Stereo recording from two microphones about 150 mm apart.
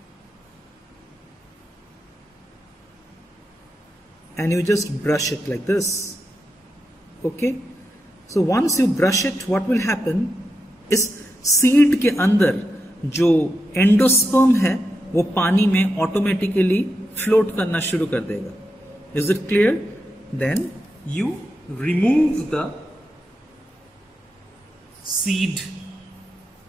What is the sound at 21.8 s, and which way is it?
A man's voice, 10° left (ahead or behind).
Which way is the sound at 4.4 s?
20° left (ahead or behind).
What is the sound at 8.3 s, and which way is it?
A man's voice, 20° left (ahead or behind).